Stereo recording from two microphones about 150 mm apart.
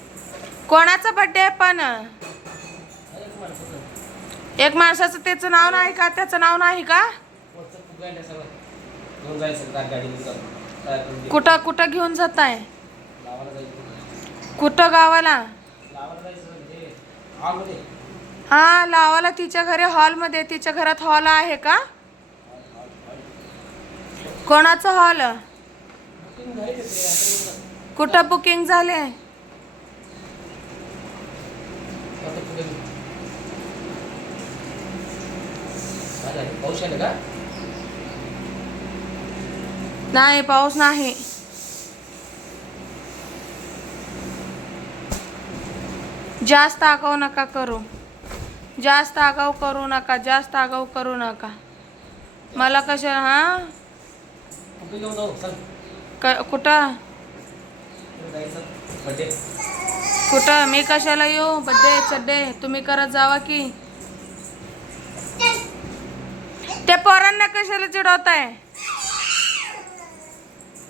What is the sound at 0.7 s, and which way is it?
A woman's voice, 5° left (ahead or behind).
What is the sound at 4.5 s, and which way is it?
A woman's voice, 5° left (ahead or behind).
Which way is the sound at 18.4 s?
15° left (ahead or behind).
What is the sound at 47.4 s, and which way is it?
A woman's voice, 10° left (ahead or behind).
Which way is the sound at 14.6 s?
10° left (ahead or behind).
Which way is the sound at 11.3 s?
10° left (ahead or behind).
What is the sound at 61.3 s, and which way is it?
Speech, 30° left (ahead or behind).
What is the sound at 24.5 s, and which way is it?
A woman's voice, 15° left (ahead or behind).